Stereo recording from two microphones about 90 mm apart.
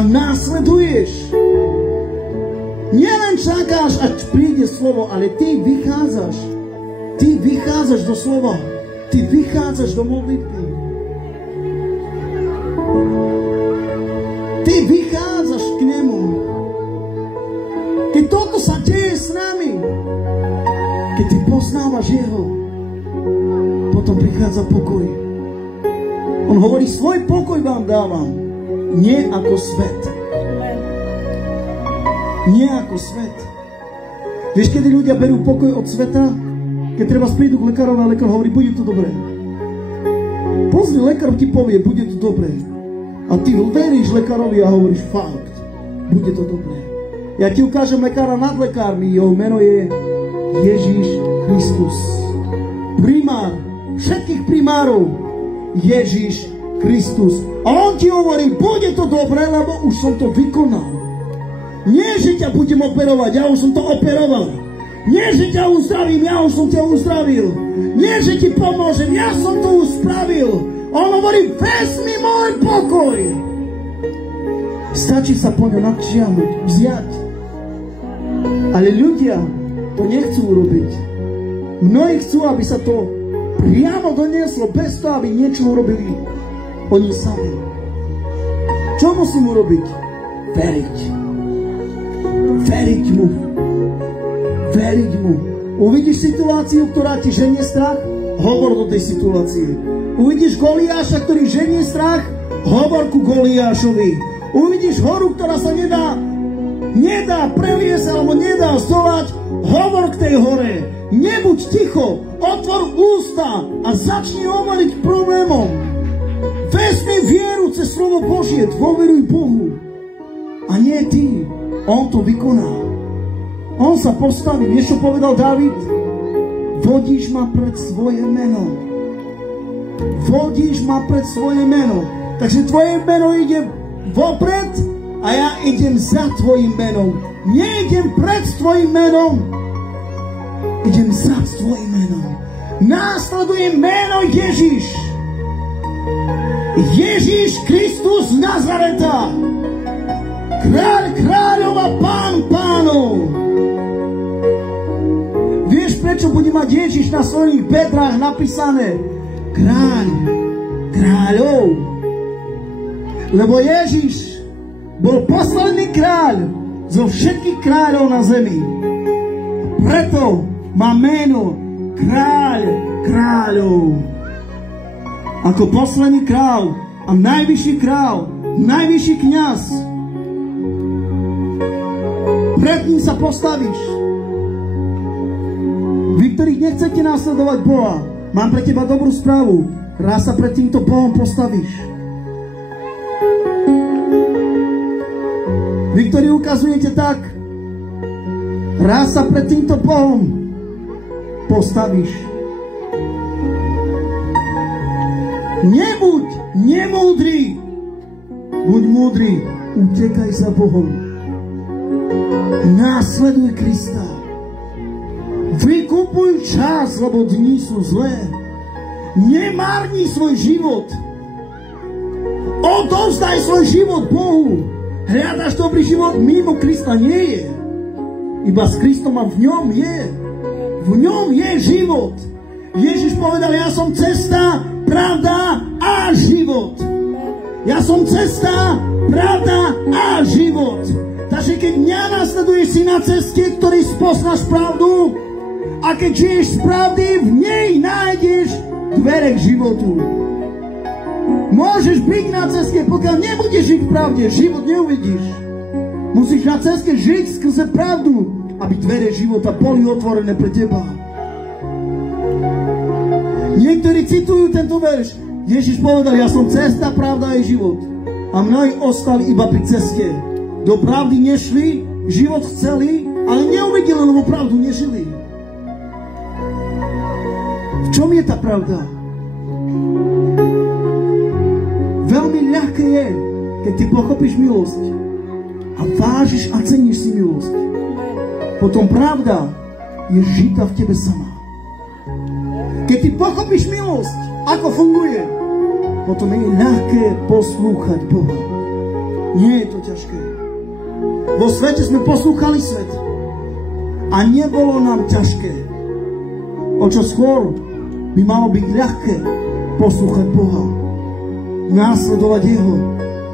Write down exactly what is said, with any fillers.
Nasleduješ. Nielen čakáš, až príde slovo, ale ty vychádzaš. Ty vychádzaš do slova. Ty vychádzaš do modlitby. Ty vychádzaš k nemu. Keď toto sa deje s nami, keď ty poznávaš jeho, potom prichádza pokoj. On hovorí, svoj pokoj vám dávam, nie ako svet. Nie ako svet. Vieš, kedy ľudia berú pokoj od sveta? Keď treba prídu k lekárovi a lekár hovorí, bude to dobré. Pozri, lekár ti povie, bude to dobré. A ty veríš lekárovi a hovoríš, fakt, bude to dobré. Ja ti ukážem lekára nad lekármi, jeho meno je Ježíš Kristus. Primár všetkých primárov, Ježíš Kristus. A on ti hovorí, bude to dobré, lebo už som to vykonal. Nie, že ťa budem operovať, ja už som to operoval. Nie, že ťa uzdravím, ja už som ťa uzdravil. Nie, že ti pomôžem, ja som to už spravil. On hovorí, vezmi môj pokoj. Stačí sa po ňu nadčiahnuť, vziať. Ale ľudia to nechcú urobiť. Mnohí chcú, aby sa to priamo donieslo, bez toho, aby niečo urobili oni sami. Čo musím urobiť? Veriť. Veriť mu. Veriť mu. Uvidíš situáciu, ktorá ti ženie strach? Hovor do tej situácie. Uvidíš Goliáša, ktorý ženie strach? Hovor ku Goliášovi. Uvidíš horu, ktorá sa nedá nedá preliesť alebo nedá zdolať? Hovor k tej hore. Nebuď ticho. Otvor ústa a začni hovoriť problémom. Vezmi vieru cez slovo Božie. Dôveruj Bohu. A nie ty. On to vykoná. On sa postaví. Vieš, čo povedal Dávid? Vodíš ma pred svoje meno. Vodíš ma pred svoje meno. Takže tvoje meno ide vopred a ja idem za tvojim menom. Neidem pred tvojim menom. Idem za tvojim menom. Následujem meno Ježiš. Ježiš Kristus z Nazareta. Kráľ kráľov a pán pánov. Vieš, prečo bude mať Ježiš na svojich bedrách napísané kráľ kráľov? Lebo Ježiš bol posledný kráľ zo všetkých kráľov na zemi. Preto má meno kráľ kráľov. Ako posledný král a najvyšší král, najvyšší kňaz, pred ním sa postavíš. Vy, ktorí nechcete následovať Boha, mám pre teba dobrú správu. Raz sa pred týmto Bohom postavíš. Vy, ktorí ukazujete tak, raz sa pred týmto Bohom postavíš. Nebuď nemúdry, buď múdry, utekaj za Bohom. Následuj Krista. Vykupuj čas, lebo dni sú zlé. Nemárni svoj život. Odovzdaj svoj život Bohu. Hľadaš dobrý život mimo Krista, nie je. Iba s Kristom a v ňom je. V ňom je život. Ježiš povedal, ja som cesta, pravda a život. Ja som cesta, pravda a život. Takže keď mňa nasleduješ, si na ceste, ktorý spoznáš pravdu, a keď žiješ z pravdy, v nej nájdeš dvere k životu. Môžeš byť na ceste, pokiaľ nebudeš žiť v pravde, život neuvidíš. Musíš na ceste žiť skrze pravdu, aby dvere života boli otvorené pre teba. Niektorí citujú tento verš. Ježiš povedal, ja som cesta, pravda a život. A mnohí ostali iba pri ceste. Do pravdy nešli, život chceli, ale neuvideli, lebo pravdu nežili. V čom je tá pravda? Veľmi ľahké je, keď ty pochopíš milosť a vážiš a ceníš si milosť. Potom pravda je žita v tebe sama. Keď ty pochopíš milosť, ako funguje, potom je ľahké poslúchať Boha. Nie je to ťažké. Vo svete sme poslúchali svet a nebolo nám ťažké. O čo skôr by malo byť ľahké poslúchať Boha, následovať Jeho.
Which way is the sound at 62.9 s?
20° left (ahead or behind).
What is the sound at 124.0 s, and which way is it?
Music, 20° left (ahead or behind).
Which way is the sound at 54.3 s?
20° left (ahead or behind).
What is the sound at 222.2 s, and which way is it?
A man's voice, 20° left (ahead or behind).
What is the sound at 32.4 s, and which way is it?
Music, 5° left (ahead or behind).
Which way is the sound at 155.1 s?
30° left (ahead or behind).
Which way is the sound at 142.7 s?
20° left (ahead or behind).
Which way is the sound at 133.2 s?
20° left (ahead or behind).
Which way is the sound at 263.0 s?
30° left (ahead or behind).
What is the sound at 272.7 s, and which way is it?
Music, 20° left (ahead or behind).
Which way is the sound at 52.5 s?
20° left (ahead or behind).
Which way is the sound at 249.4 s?
20° left (ahead or behind).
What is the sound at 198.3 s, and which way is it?
Speech, 20° left (ahead or behind).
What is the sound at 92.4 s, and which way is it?
Speech, 20° left (ahead or behind).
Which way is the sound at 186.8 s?
20° left (ahead or behind).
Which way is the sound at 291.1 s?
30° left (ahead or behind).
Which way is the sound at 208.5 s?
25° left (ahead or behind).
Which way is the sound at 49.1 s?
20° left (ahead or behind).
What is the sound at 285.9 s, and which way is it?
Music, 25° left (ahead or behind).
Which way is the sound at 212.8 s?
30° left (ahead or behind).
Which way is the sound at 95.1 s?
20° left (ahead or behind).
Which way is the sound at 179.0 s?
25° left (ahead or behind).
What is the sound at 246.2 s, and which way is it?
Music, 25° left (ahead or behind).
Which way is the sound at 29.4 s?
15° left (ahead or behind).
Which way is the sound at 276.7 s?
15° left (ahead or behind).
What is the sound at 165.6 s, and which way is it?
Speech, 20° left (ahead or behind).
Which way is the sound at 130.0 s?
20° left (ahead or behind).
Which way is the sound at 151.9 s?
20° left (ahead or behind).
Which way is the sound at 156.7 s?
25° left (ahead or behind).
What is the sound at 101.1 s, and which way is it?
Speech, 20° left (ahead or behind).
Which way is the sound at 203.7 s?
20° left (ahead or behind).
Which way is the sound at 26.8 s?
20° left (ahead or behind).